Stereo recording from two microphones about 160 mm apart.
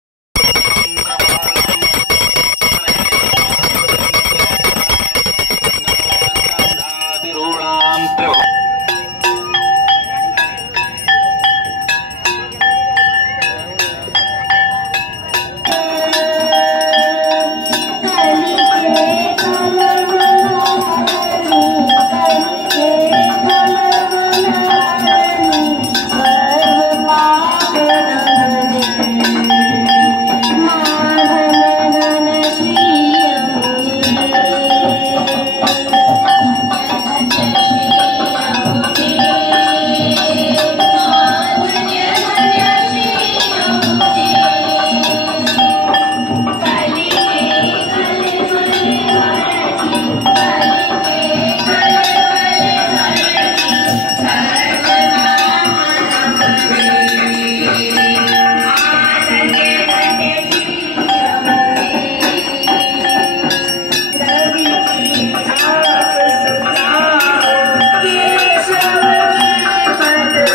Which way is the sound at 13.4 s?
35° left (ahead or behind).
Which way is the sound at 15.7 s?
Centre (ahead or behind).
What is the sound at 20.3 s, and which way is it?
Music, 10° left (ahead or behind).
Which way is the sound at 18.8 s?
5° left (ahead or behind).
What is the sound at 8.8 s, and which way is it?
Music, 45° left (ahead or behind).